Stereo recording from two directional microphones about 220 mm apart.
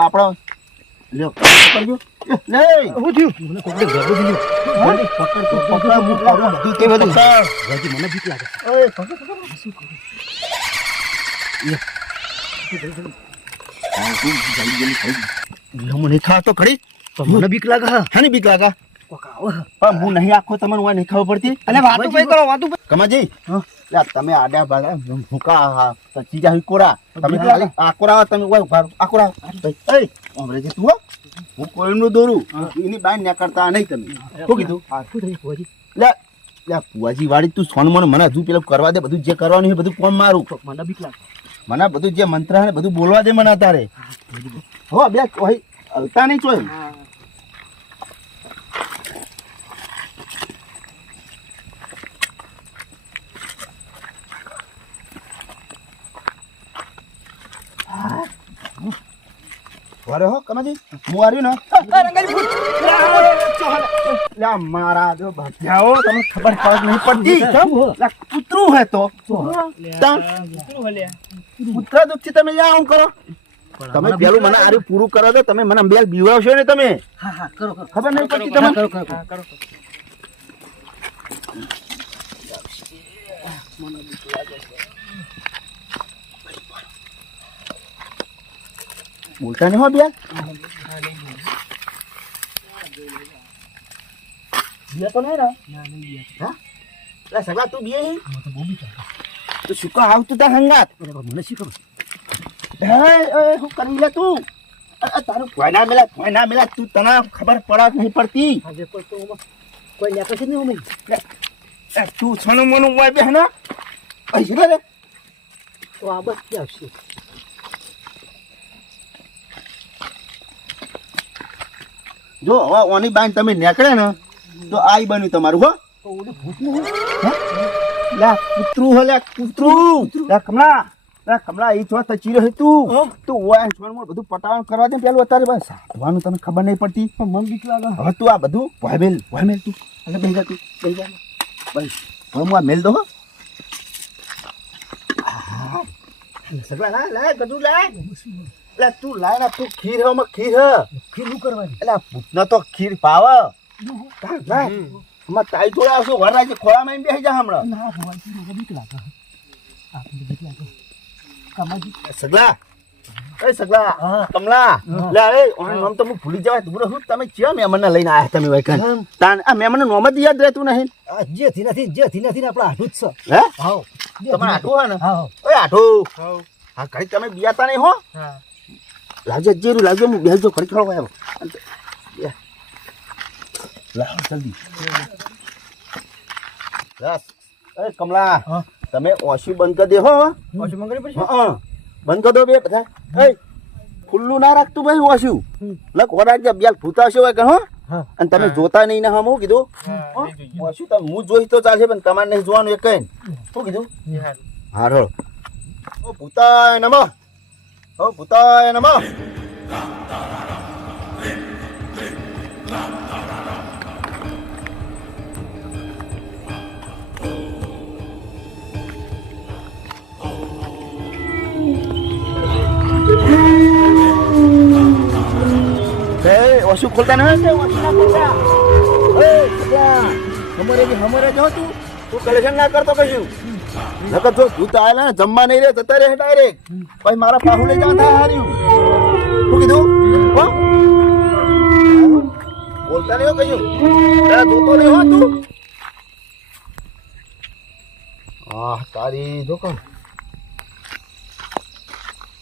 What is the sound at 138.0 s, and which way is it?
Speech, 15° left (ahead or behind).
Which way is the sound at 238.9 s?
60° right (ahead or behind).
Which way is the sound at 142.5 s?
20° left (ahead or behind).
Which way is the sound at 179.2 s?
20° left (ahead or behind).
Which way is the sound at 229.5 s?
Centre (ahead or behind).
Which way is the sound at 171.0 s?
30° left (ahead or behind).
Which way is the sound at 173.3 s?
Centre (ahead or behind).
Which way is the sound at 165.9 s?
10° left (ahead or behind).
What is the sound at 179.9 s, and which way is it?
Speech, 10° left (ahead or behind).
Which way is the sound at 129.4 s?
5° left (ahead or behind).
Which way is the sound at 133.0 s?
20° left (ahead or behind).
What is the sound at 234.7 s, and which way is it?
A man's voice, 25° left (ahead or behind).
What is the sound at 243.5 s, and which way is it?
A man's voice, 25° right (ahead or behind).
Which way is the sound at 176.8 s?
5° left (ahead or behind).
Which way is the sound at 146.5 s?
35° left (ahead or behind).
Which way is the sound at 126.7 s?
Centre (ahead or behind).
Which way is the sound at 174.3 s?
15° left (ahead or behind).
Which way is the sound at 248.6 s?
10° left (ahead or behind).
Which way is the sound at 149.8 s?
15° left (ahead or behind).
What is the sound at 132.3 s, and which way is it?
Speech, centre (ahead or behind).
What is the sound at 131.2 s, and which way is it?
Speech, 15° left (ahead or behind).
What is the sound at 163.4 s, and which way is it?
Speech, 25° left (ahead or behind).